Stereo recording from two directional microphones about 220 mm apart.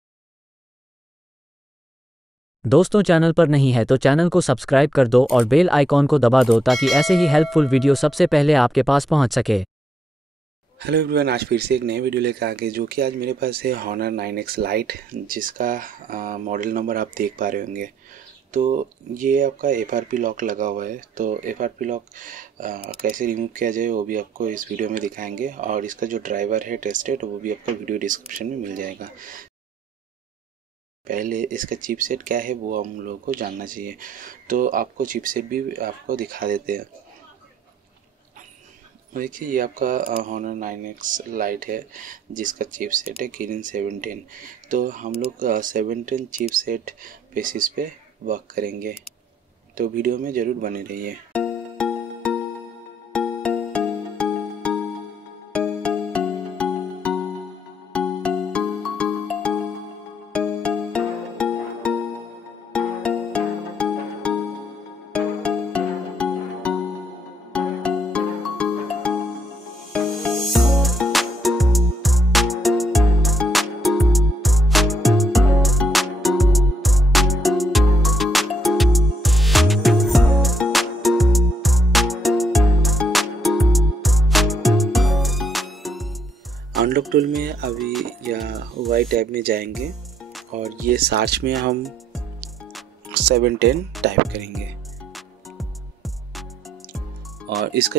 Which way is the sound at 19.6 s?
35° right (ahead or behind).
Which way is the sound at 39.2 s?
40° right (ahead or behind).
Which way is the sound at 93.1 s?
50° right (ahead or behind).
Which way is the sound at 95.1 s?
Centre (ahead or behind).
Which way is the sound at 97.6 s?
45° right (ahead or behind).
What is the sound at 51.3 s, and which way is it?
Music, 5° left (ahead or behind).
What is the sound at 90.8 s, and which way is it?
Speech, 45° right (ahead or behind).